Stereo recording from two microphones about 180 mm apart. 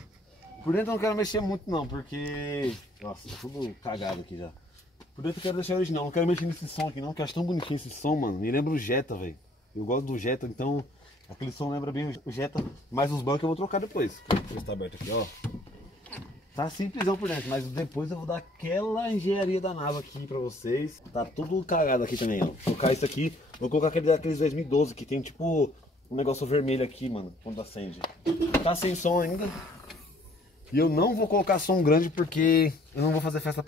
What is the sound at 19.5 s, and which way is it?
Speech, 35° left (ahead or behind).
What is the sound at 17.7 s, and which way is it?
Speech, 20° left (ahead or behind).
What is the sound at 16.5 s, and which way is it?
Speech, 25° left (ahead or behind).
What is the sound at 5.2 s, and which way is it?
Speech, 30° left (ahead or behind).